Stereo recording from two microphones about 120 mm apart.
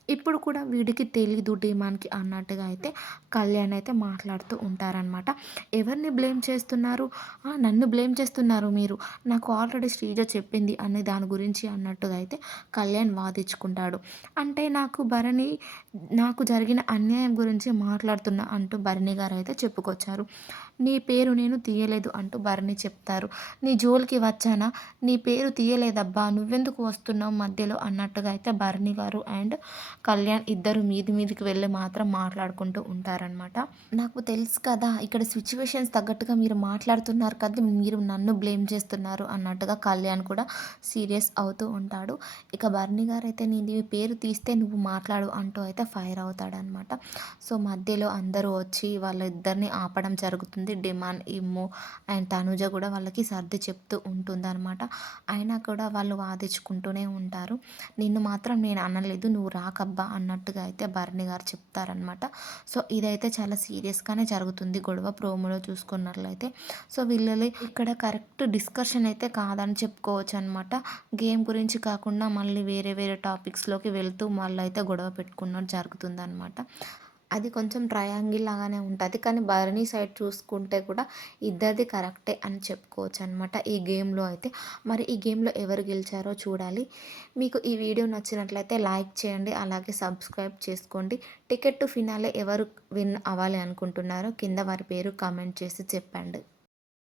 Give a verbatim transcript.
ఇప్పుడు కూడా వీడికి తెలీదు డీమాన్‌కి అన్నట్టుగా అయితే కళ్యాణ్ అయితే మాట్లాడుతూ ఉంటారనమాట. ఎవరిని బ్లేమ్ చేస్తున్నారు? ఆ! నన్ను బ్లేమ్ చేస్తున్నారు మీరు. నాకు ఆల్రెడీ శ్రీజ చెప్పింది అనే దాని గురించి అన్నట్టుగా అయితే కళ్యాణ్ వాదించుకుంటాడు. అంటే నాకు భరణి నాకు జరిగిన అన్యాయం గురించి మాట్లాడుతున్నా అంటూ భరణి గారైతే చెప్పుకొచ్చారు. నీ పేరు నేను తీయలేదు అంటూ భరణి చెప్తారు. నీ జోలికి వచ్చానా? నీ పేరు తీయలేదబ్బా! నువ్వెందుకు వస్తున్నావు మధ్యలో అన్నట్టుగా అయితే భరణి గారు అండ్ కళ్యాణ్ ఇద్దరు మీది మీదికి వెళ్ళి మాత్రం మాట్లాడుకుంటూ ఉంటారనమాట. నాకు తెలుసు కదా ఇక్కడ సిచ్యువేషన్స్ తగ్గట్టుగా మీరు మాట్లాడుతున్నారు కదా, మీరు నన్ను బ్లేమ్ చేస్తున్నారు అన్నట్టుగా కళ్యాణ్ కూడా సీరియస్ అవుతూ ఉంటాడు. ఇక భరణి గారు అయితే నీ పేరు తీస్తే నువ్వు మాట్లాడు అంటూ అయితే ఫైర్ అవుతాడనమాట. సో మధ్యలో అందరూ వచ్చి వాళ్ళిద్దరిని ఆపడం జరుగుతుంది. డిమాన్, ఇమ్ము అండ్ తనుజ కూడా వాళ్ళకి సర్ది చెప్తూ ఉంటుందన్నమాట. అయినా కూడా వాళ్ళు వాదించుకుంటూనే ఉంటారు. నిన్ను మాత్రం నేను అనలేదు, నువ్వు రాకబ్బా అన్నట్టుగా అయితే భరణి గారు చెప్తారనమాట. సో ఇదైతే చాలా సీరియస్గానే జరుగుతుంది గొడవ ప్రోమోలో చూసుకున్నట్లయితే. సో వీళ్ళని ఇక్కడ కరెక్ట్ డిస్కషన్ అయితే కాదని చెప్పుకోవచ్చు అనమాట. గేమ్ గురించి కాకుండా మళ్ళీ వేరే వేరే టాపిక్స్లోకి వెళ్తూ మళ్ళీ అయితే గొడవ పెట్టుకున్నట్టు జరుగుతుంది అనమాట. అది కొంచెం ట్రయాంగిల్ లాగానే ఉంటుంది. కానీ భరణి సైడ్ చూసుకుంటే కూడా ఇద్దరిది కరెక్టే అని చెప్పుకోవచ్చు అనమాట ఈ గేమ్లో అయితే. మరి ఈ గేమ్లో ఎవరు గెలిచారో చూడాలి. మీకు ఈ వీడియో నచ్చినట్లయితే లైక్ చేయండి, అలాగే సబ్స్క్రైబ్ చేసుకోండి. టికెట్ టు ఫినాలే ఎవరు విన్ అవ్వాలి అనుకుంటున్నారో కింద వారి పేరు కామెంట్ చేసి చెప్పండి.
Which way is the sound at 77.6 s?
25° right (ahead or behind).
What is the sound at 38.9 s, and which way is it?
A woman's voice, 30° right (ahead or behind).